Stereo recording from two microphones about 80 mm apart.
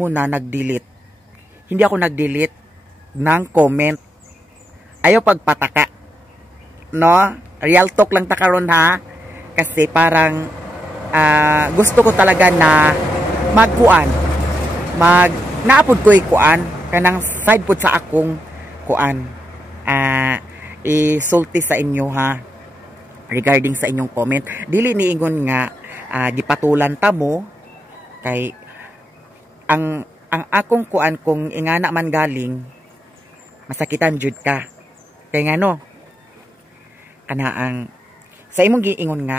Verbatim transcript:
na nag-delete. Hindi ako nag-delete ng comment. Ayaw pagpataka. No? Real talk lang ta karon ha. Kasi parang uh, gusto ko talaga na magkuan. Mag naapod ko ikuan kanang side pud sa akong kuan. Ah, uh, isulti sa inyo ha regarding sa inyong comment. Dili niingon nga uh, gipatulan ta mo kay ang ang akong kuan kung ingana man galing masakitan jud ka. Kay ngano kana ang sa imong giingon nga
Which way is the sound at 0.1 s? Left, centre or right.
Right.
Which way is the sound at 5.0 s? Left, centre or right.
Centre.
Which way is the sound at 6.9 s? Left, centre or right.
Right.